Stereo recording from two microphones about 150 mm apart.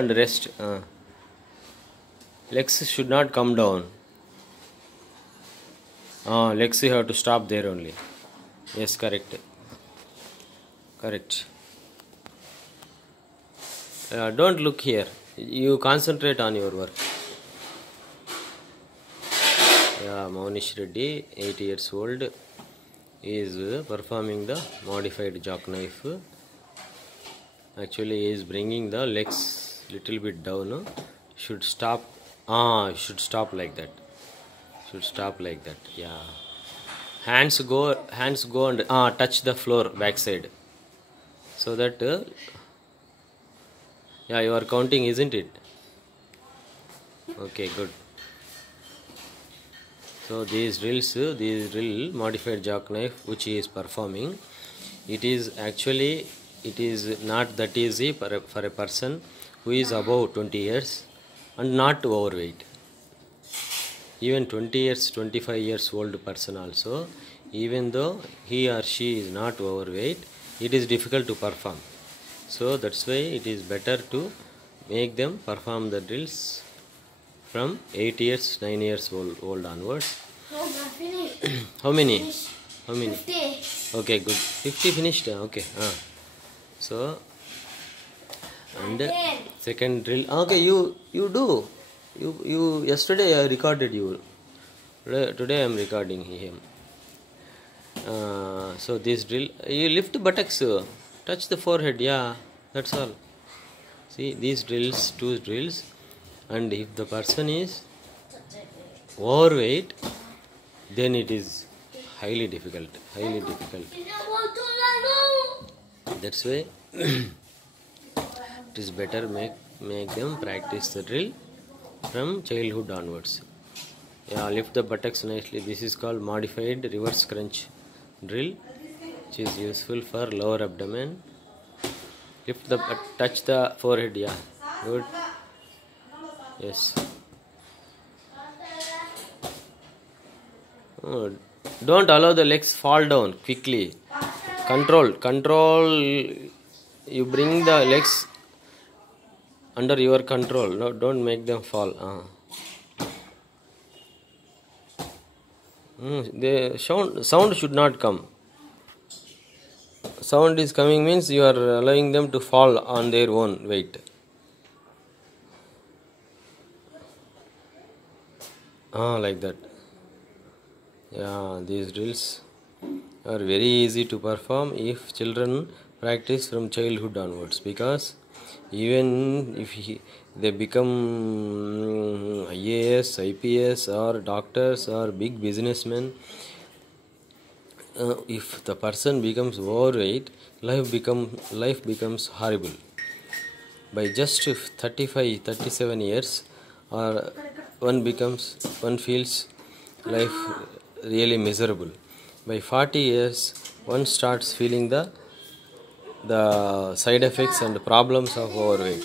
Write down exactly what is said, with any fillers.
and rest. Uh. Legs should not come down. Ah, legs you have to stop there only. Yes, correct. Correct. Uh, don't look here. You concentrate on your work. Yeah, Monish Reddy, eight years old, is performing the modified jackknife. Actually, he is bringing the legs little bit down. Should stop. Ah, should stop like that. Should stop like that. Yeah. Hands go. Hands go and ah touch the floor backside. So that. Uh, yeah, you are counting, isn't it? Okay, good. So these drills, this drill modified jackknife which he is performing, it is actually, it is not that easy for a, for a person who is above twenty years and not overweight. Even twenty years, twenty-five years old person also, even though he or she is not overweight, it is difficult to perform. So that's why it is better to make them perform the drills from eight years, nine years old, old onwards. No, not finished. How many? Finished. How many? fifty. Okay, good. fifty finished. Okay. Ah. So, and second drill. Okay, you you do. You you yesterday I recorded you. Today I am recording him. Uh, so this drill, you lift buttocks, touch the forehead. Yeah, that's all. See these drills, two drills. And if the person is overweight, then it is highly difficult, highly difficult. That's why it is better make make them practice the drill from childhood onwards. Yeah, lift the buttocks nicely. This is called modified reverse crunch drill, which is useful for lower abdomen. Lift the uh, touch the forehead. Yeah, good. Yes. Oh, don't allow the legs fall down quickly. Control, control. You bring the legs under your control. No, don't make them fall. Uh. Mm, the sound, sound should not come. Sound is coming means you are allowing them to fall on their own weight. Ah, like that. Yeah, these drills are very easy to perform if children practice from childhood onwards, because even if he, they become I A S, I P S or doctors or big businessmen, uh, if the person becomes overweight, life become life becomes horrible. By just thirty-five, thirty-seven years, or one becomes, one feels life really miserable. By forty years, one starts feeling the the side effects and problems of overweight.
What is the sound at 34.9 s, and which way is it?
Speech, 5° left (ahead or behind).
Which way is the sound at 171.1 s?
Centre (ahead or behind).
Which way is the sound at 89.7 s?
5° left (ahead or behind).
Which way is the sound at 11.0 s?
10° left (ahead or behind).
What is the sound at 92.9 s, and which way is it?
Speech, 25° left (ahead or behind).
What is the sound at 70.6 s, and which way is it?
Speech, 5° left (ahead or behind).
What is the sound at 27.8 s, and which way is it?
Speech, 5° left (ahead or behind).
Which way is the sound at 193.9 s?
Centre (ahead or behind).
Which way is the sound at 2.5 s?
5° left (ahead or behind).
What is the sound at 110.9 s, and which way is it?
Speech, 10° left (ahead or behind).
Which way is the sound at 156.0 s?
5° left (ahead or behind).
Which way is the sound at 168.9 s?
5° left (ahead or behind).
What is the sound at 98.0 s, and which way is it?
Speech, centre (ahead or behind).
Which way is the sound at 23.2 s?
5° left (ahead or behind).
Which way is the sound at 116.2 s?
5° left (ahead or behind).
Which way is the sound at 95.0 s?
5° left (ahead or behind).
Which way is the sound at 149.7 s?
Centre (ahead or behind).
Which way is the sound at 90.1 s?
20° left (ahead or behind).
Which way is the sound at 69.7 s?
5° left (ahead or behind).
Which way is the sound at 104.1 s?
5° left (ahead or behind).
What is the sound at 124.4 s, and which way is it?
Speech, 5° left (ahead or behind).